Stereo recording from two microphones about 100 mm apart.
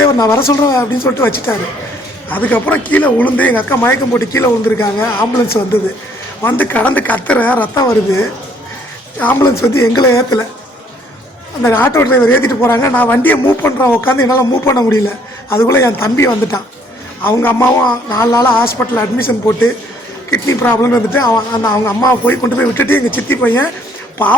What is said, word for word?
நான் வர சொல்கிறேன் அப்படின்னு சொல்லிட்டு வச்சுட்டாரு. அதுக்கப்புறம் கீழே விழுந்து எங்கள் அக்கா மயக்கம் போட்டு கீழே விழுந்துருக்காங்க. ஆம்புலன்ஸ் வந்தது, வந்து கடந்து கத்துறேன், ரத்தம் வருது. ஆம்புலன்ஸ் வந்து எங்களை ஏற்றலை, அந்த ஆட்டோ டிரைவர் ஏற்றிட்டு போகிறாங்க. நான் வண்டியை மூவ் பண்ணுறேன், உட்காந்து என்னால் மூவ் பண்ண முடியல. அதுக்குள்ளே என் தம்பி வந்துட்டான். அவங்க அம்மாவும் நாலு நாளாக ஹாஸ்பிட்டலில் அட்மிஷன் போட்டு கிட்னி ப்ராப்ளம் வந்துட்டு அவன் அந்த அவங்க அம்மாவை போய் கொண்டு போய் விட்டுட்டு எங்கள் சித்தி பையன்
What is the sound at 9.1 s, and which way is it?
Speech, 20° left (ahead or behind).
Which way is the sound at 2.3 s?
15° left (ahead or behind).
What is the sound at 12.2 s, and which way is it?
A man's voice, 20° left (ahead or behind).